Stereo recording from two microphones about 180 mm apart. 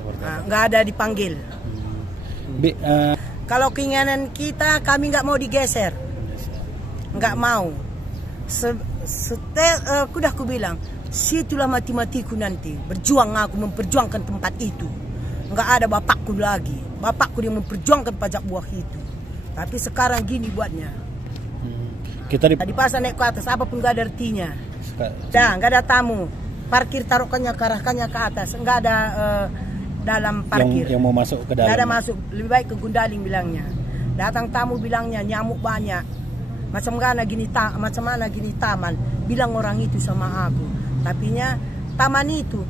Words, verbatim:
Nggak ada dipanggil. Be, uh... Kalau keinginan kita, kami nggak mau digeser, nggak mau. Setel, uh, kudah aku bilang, situlah mati-matiku nanti. Berjuang aku memperjuangkan tempat itu. Nggak ada bapakku lagi. Bapakku yang memperjuangkan pajak buah itu. Tapi sekarang gini buatnya. Hmm. Kita di... di pasar naik ke atas, apapun nggak ada artinya. Dah, nggak ada tamu. Parkir taruhkannya, karahkannya ke atas. Nggak ada uh, dalam parkir. Yang, yang mau masuk ke dalam. Nggak ada masuk. Lebih baik ke Gundaling bilangnya. Datang tamu bilangnya nyamuk banyak. Macam mana gini ta, macam mana gini taman. Bilang orang itu sama aku. Tapinya taman itu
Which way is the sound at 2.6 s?
55° right (ahead or behind).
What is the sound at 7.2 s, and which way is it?
Speech, 5° left (ahead or behind).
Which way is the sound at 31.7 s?
10° left (ahead or behind).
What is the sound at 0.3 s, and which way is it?
Speech, 10° left (ahead or behind).